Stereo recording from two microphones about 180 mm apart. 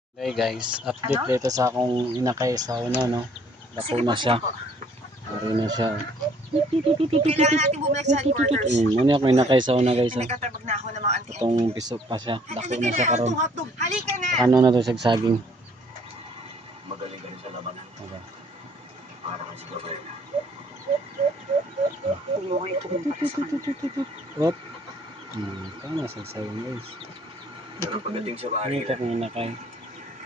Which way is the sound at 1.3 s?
20° right (ahead or behind).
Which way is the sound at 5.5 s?
25° right (ahead or behind).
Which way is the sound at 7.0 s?
35° right (ahead or behind).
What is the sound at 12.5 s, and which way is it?
Speech, 40° right (ahead or behind).